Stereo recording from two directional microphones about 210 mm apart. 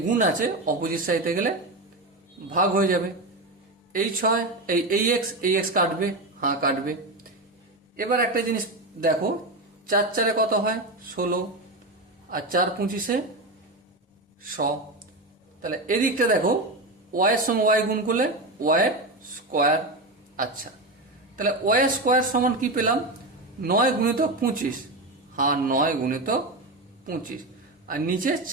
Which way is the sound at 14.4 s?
45° right (ahead or behind).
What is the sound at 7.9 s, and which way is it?
Speech, 45° right (ahead or behind).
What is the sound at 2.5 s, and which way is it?
Speech, 40° right (ahead or behind).